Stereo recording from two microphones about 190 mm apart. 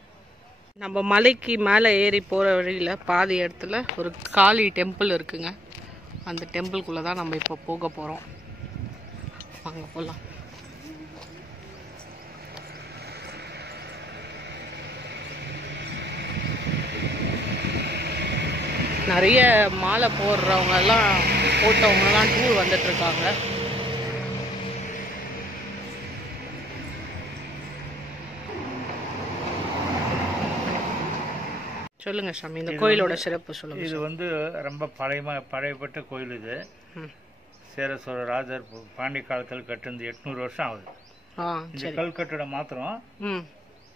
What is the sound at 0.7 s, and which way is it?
Speech, 5° right (ahead or behind).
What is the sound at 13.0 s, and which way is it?
Vehicle, 60° right (ahead or behind).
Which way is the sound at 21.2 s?
60° right (ahead or behind).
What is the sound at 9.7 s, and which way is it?
Speech, 5° right (ahead or behind).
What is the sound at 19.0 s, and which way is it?
Speech, 5° right (ahead or behind).